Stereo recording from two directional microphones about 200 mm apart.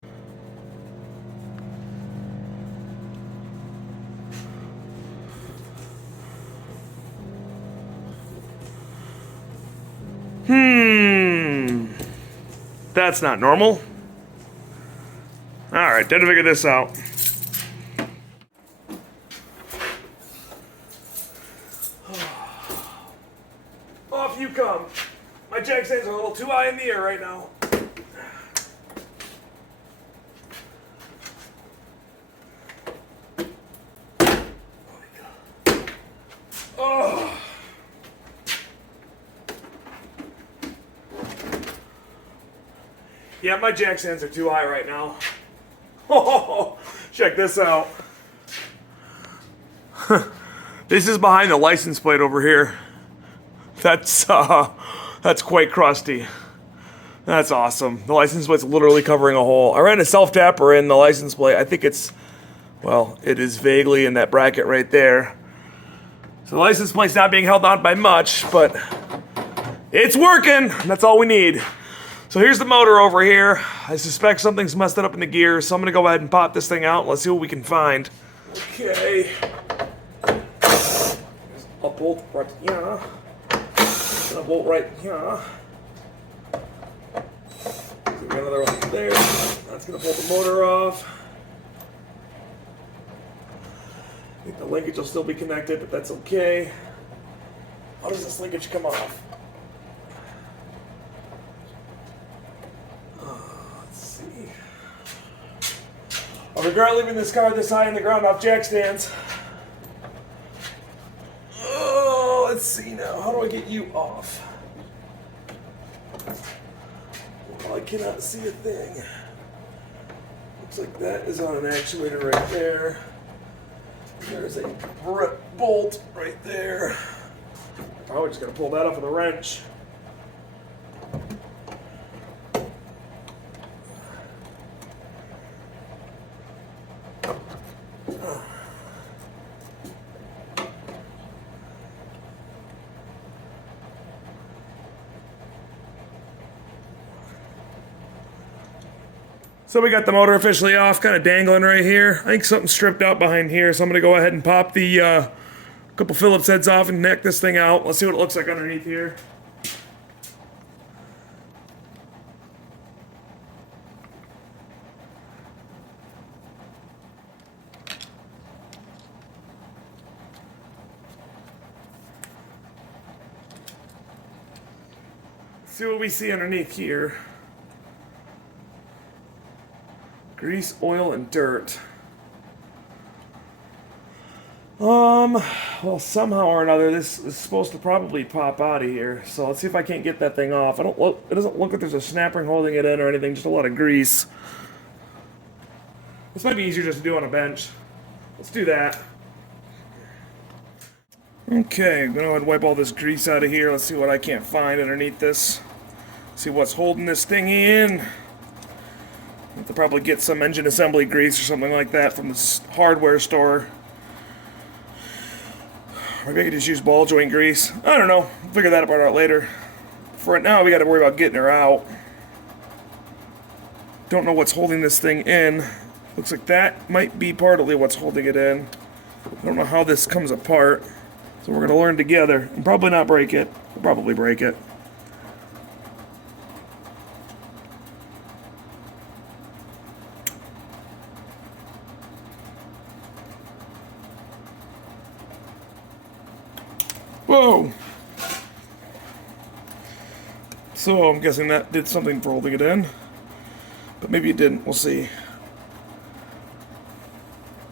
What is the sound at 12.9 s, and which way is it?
Speech, 5° left (ahead or behind).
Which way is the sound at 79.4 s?
10° right (ahead or behind).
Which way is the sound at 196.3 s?
45° right (ahead or behind).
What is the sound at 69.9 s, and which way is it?
Speech, 5° left (ahead or behind).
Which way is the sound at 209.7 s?
55° right (ahead or behind).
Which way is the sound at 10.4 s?
5° left (ahead or behind).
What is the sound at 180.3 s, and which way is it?
Speech, 55° right (ahead or behind).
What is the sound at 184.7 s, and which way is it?
Speech, 35° right (ahead or behind).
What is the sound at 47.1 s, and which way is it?
Speech, 15° left (ahead or behind).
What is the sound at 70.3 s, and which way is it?
Speech, 5° left (ahead or behind).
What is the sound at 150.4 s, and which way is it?
Speech, 40° right (ahead or behind).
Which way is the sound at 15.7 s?
Centre (ahead or behind).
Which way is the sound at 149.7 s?
15° right (ahead or behind).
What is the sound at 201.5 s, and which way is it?
Speech, 55° right (ahead or behind).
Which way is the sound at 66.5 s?
5° left (ahead or behind).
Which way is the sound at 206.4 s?
60° right (ahead or behind).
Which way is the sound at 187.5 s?
40° right (ahead or behind).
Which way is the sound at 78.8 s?
30° right (ahead or behind).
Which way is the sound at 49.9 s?
10° right (ahead or behind).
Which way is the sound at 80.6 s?
10° right (ahead or behind).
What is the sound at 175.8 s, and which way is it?
Speech, 55° right (ahead or behind).